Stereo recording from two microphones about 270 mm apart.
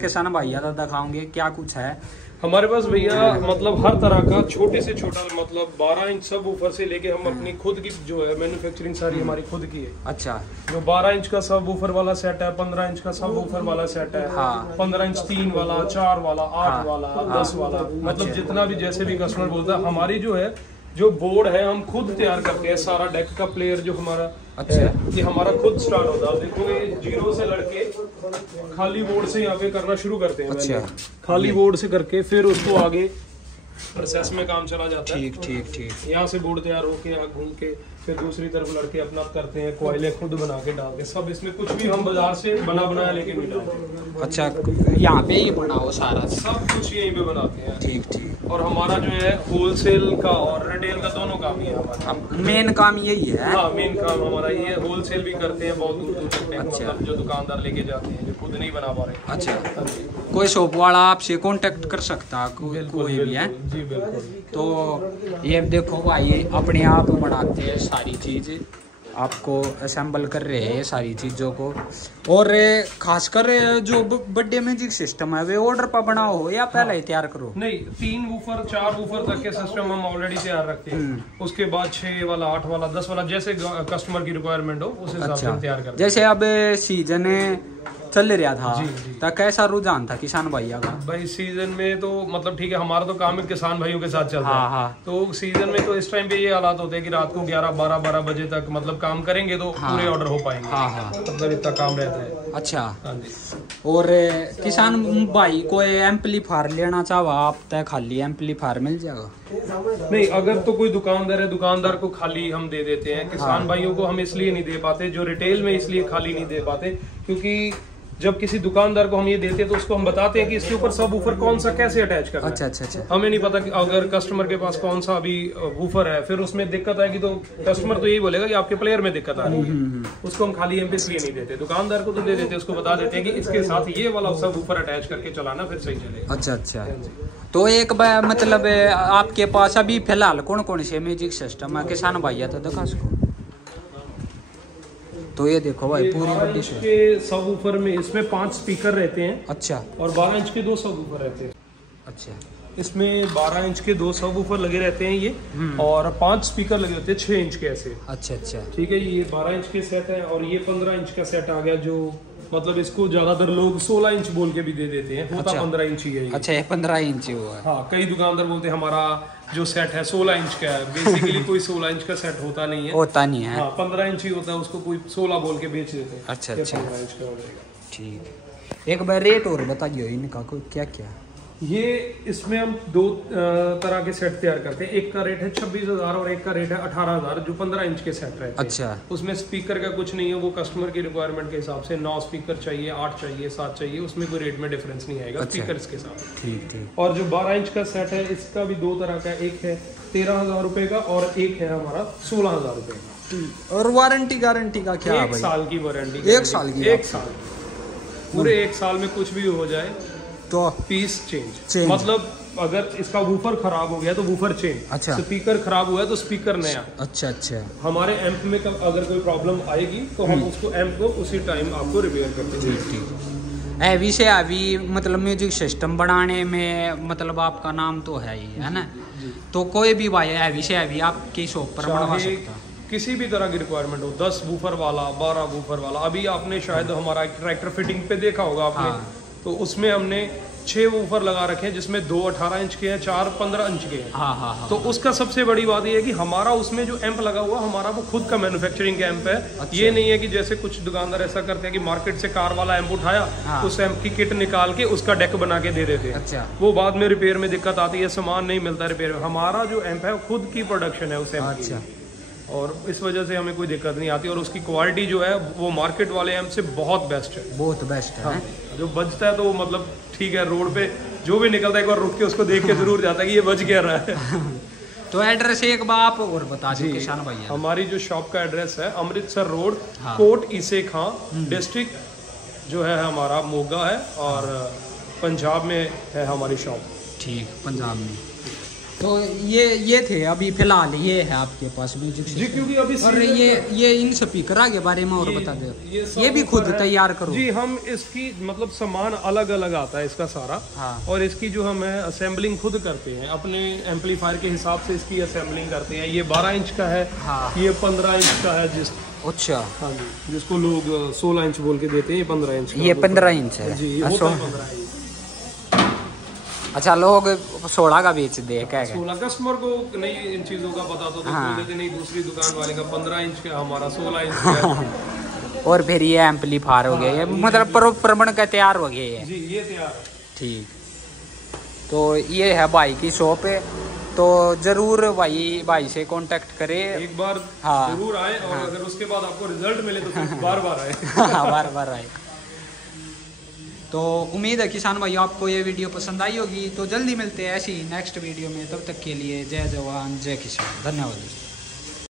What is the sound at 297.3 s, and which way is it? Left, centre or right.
Speech, centre.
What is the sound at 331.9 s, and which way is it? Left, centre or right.
Speech, centre.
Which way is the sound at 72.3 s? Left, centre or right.
Centre.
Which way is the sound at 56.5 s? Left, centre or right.
Centre.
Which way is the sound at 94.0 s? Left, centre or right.
Centre.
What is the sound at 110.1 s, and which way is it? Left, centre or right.
Speech, centre.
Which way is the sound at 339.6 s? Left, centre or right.
Centre.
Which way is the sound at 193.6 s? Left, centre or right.
Centre.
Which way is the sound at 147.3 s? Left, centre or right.
Centre.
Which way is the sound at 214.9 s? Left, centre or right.
Centre.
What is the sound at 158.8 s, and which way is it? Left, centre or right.
A man's voice, centre.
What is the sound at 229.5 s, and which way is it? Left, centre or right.
A man's voice, centre.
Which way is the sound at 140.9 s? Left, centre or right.
Centre.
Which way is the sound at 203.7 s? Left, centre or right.
Centre.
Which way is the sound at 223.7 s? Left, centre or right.
Centre.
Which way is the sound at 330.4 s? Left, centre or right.
Centre.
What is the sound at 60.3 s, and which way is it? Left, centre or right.
Speech, centre.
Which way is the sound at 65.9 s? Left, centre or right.
Centre.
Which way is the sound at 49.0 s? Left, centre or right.
Centre.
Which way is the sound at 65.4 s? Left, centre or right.
Centre.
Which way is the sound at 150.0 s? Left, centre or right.
Right.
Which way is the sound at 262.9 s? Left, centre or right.
Centre.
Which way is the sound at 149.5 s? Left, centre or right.
Centre.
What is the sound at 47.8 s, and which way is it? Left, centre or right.
Speech, centre.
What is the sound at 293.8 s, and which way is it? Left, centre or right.
A man's voice, left.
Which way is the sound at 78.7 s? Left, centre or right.
Centre.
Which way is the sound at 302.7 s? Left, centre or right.
Centre.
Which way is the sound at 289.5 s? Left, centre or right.
Centre.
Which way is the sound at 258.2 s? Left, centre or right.
Centre.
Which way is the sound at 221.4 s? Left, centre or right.
Centre.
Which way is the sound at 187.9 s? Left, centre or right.
Centre.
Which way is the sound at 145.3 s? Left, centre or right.
Centre.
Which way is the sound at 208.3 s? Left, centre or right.
Centre.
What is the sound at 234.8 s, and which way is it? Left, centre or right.
Speech, centre.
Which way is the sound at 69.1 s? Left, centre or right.
Centre.